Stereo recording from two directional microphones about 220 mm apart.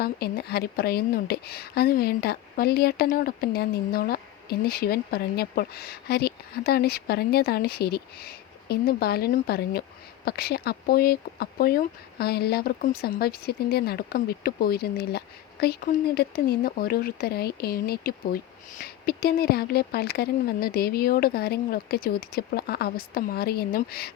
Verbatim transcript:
എന്ന് ഹരി പറയുന്നുണ്ട്. അത് വേണ്ട, വല്യേട്ടനോടൊപ്പം ഞാൻ നിന്നോളാം എന്ന് ശിവൻ പറഞ്ഞപ്പോൾ ഹരി അതാണ് പറഞ്ഞതാണ് ശരി എന്ന് ബാലനും പറഞ്ഞു. പക്ഷെ അപ്പോഴേ അപ്പോഴും എല്ലാവർക്കും സംഭവിച്ചതിൻ്റെ നടുക്കം വിട്ടുപോയിരുന്നില്ല. കൈക്കുന്നിടത്ത് നിന്ന് ഓരോരുത്തരായി എഴുന്നേറ്റ് പോയി. പിറ്റേന്ന് രാവിലെ പാൽക്കാരൻ വന്നു ദേവിയോട് കാര്യങ്ങളൊക്കെ ചോദിച്ചപ്പോൾ ആ അവസ്ഥ മാറിയെന്നും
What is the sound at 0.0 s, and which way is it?
Speech, 45° left (ahead or behind).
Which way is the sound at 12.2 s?
45° left (ahead or behind).